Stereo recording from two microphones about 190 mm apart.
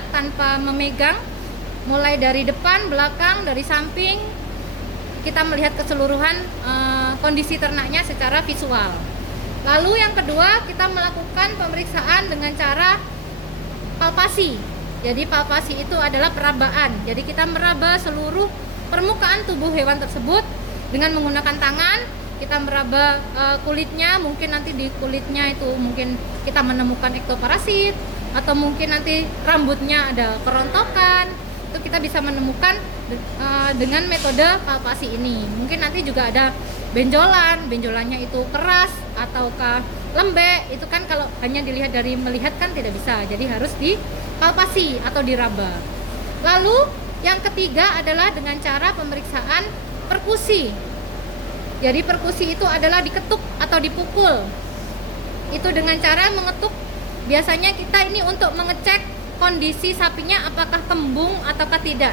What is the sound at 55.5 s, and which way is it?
A woman's voice, 60° right (ahead or behind).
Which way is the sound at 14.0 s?
60° right (ahead or behind).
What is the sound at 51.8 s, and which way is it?
A woman's voice, 60° right (ahead or behind).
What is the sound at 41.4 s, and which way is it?
A woman's voice, 60° right (ahead or behind).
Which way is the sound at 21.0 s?
60° right (ahead or behind).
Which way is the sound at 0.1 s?
60° right (ahead or behind).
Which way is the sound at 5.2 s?
65° right (ahead or behind).